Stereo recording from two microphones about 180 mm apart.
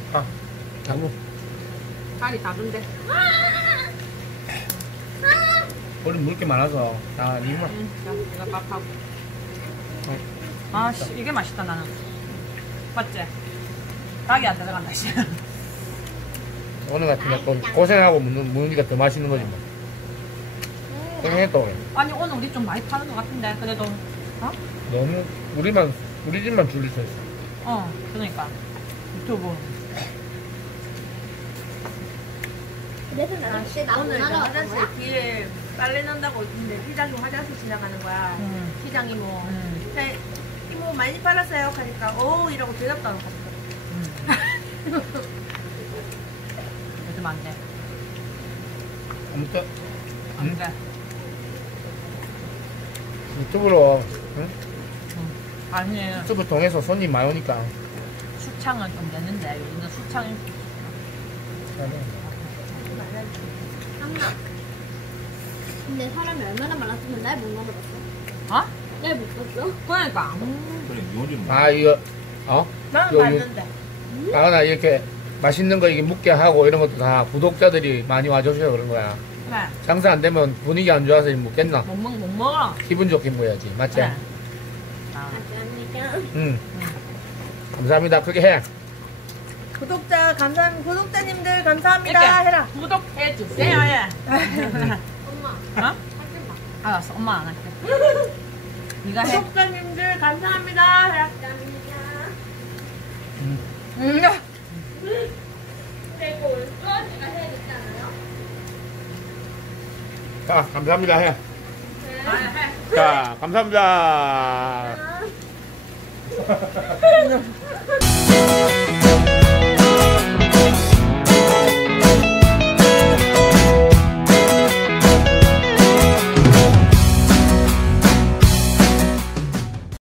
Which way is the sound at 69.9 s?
5° left (ahead or behind).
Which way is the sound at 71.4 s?
60° left (ahead or behind).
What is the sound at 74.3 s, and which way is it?
A man's voice, 65° left (ahead or behind).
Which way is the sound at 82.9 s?
65° left (ahead or behind).